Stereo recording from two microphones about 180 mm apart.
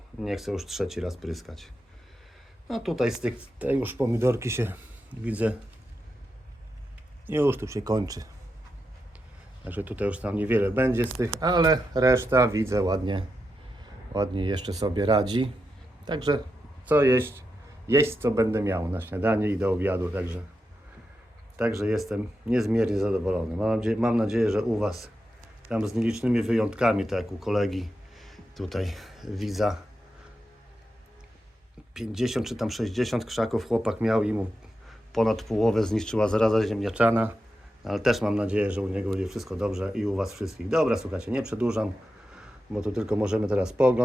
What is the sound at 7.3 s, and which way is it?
Speech, 15° right (ahead or behind).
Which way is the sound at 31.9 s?
Centre (ahead or behind).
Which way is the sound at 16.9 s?
15° right (ahead or behind).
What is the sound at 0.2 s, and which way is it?
Speech, centre (ahead or behind).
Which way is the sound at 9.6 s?
10° right (ahead or behind).